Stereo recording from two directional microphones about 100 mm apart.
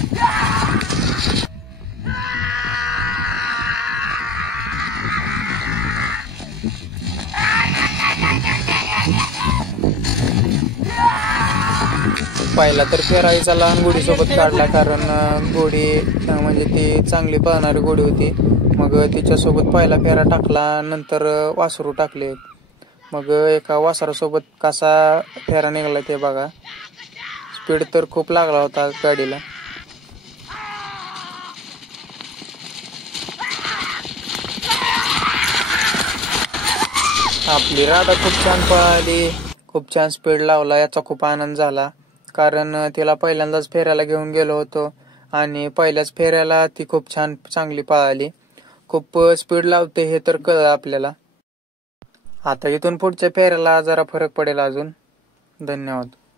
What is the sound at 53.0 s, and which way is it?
Speech, 45° right (ahead or behind).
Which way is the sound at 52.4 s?
30° right (ahead or behind).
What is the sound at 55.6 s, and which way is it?
Speech, 35° right (ahead or behind).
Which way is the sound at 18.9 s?
55° right (ahead or behind).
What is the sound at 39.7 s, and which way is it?
Speech, 55° right (ahead or behind).